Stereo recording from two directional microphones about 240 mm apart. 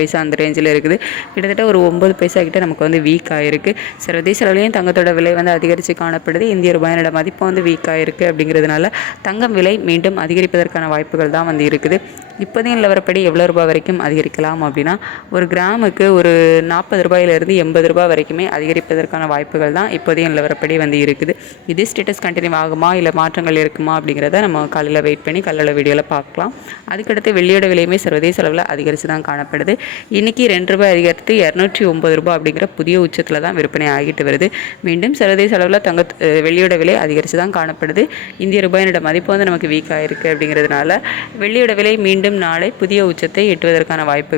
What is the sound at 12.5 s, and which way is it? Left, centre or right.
Speech, left.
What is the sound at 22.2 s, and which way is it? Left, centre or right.
Speech, left.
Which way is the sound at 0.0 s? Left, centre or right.
Left.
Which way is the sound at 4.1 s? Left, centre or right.
Left.